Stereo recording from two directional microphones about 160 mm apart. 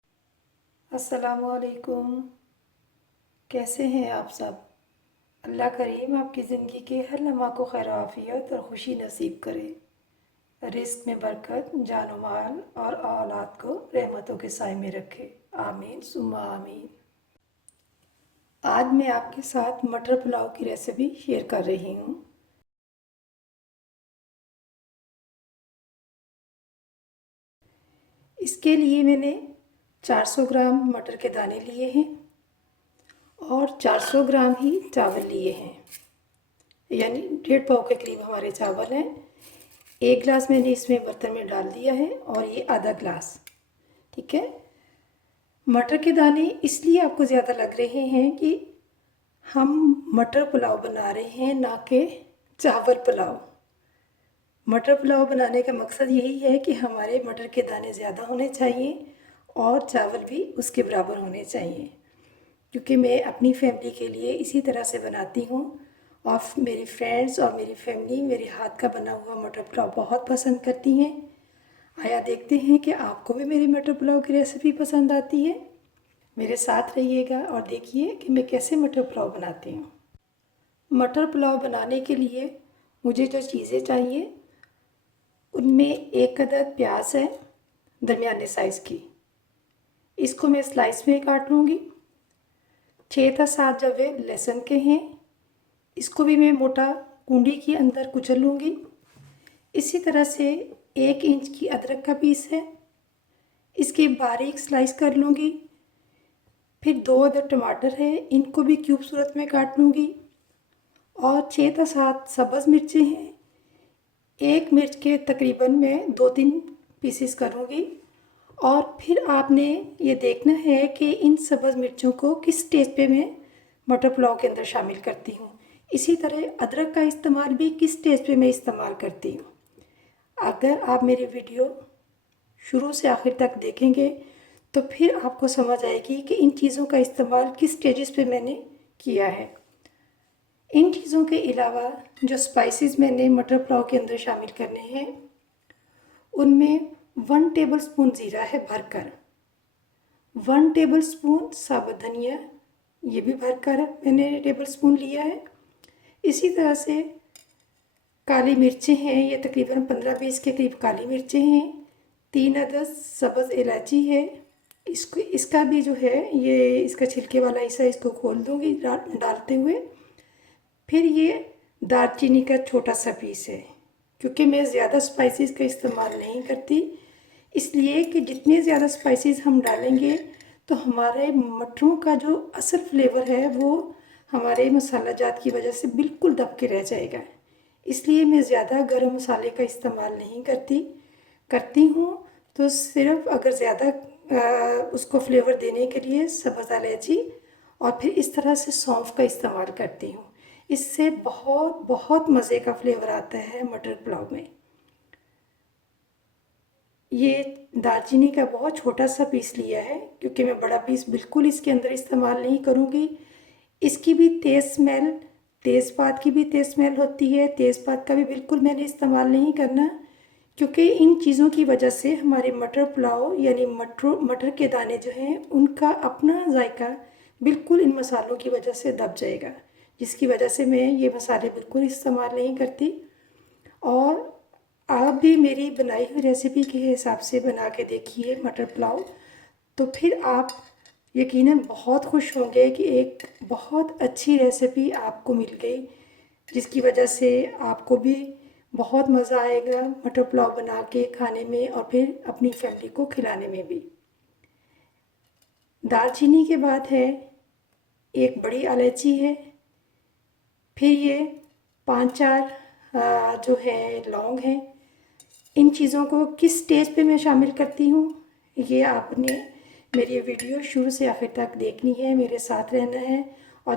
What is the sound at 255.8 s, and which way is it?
Speech, 55° left (ahead or behind).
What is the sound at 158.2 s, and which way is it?
A woman's voice, 55° left (ahead or behind).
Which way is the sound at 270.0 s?
55° left (ahead or behind).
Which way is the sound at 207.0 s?
50° left (ahead or behind).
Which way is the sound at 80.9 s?
45° left (ahead or behind).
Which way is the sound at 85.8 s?
50° left (ahead or behind).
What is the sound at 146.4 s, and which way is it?
A woman's voice, 50° left (ahead or behind).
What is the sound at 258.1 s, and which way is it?
Speech, 50° left (ahead or behind).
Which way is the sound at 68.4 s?
55° left (ahead or behind).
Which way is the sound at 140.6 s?
50° left (ahead or behind).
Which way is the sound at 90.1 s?
45° left (ahead or behind).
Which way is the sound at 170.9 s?
50° left (ahead or behind).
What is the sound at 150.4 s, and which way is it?
A woman's voice, 50° left (ahead or behind).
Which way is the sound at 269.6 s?
55° left (ahead or behind).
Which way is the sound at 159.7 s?
50° left (ahead or behind).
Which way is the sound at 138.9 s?
55° left (ahead or behind).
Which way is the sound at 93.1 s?
50° left (ahead or behind).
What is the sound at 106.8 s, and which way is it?
A woman's voice, 50° left (ahead or behind).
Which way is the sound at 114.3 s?
45° left (ahead or behind).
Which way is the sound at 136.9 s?
50° left (ahead or behind).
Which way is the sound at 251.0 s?
50° left (ahead or behind).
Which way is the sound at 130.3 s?
50° left (ahead or behind).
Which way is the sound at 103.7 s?
50° left (ahead or behind).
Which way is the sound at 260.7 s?
55° left (ahead or behind).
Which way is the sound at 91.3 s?
45° left (ahead or behind).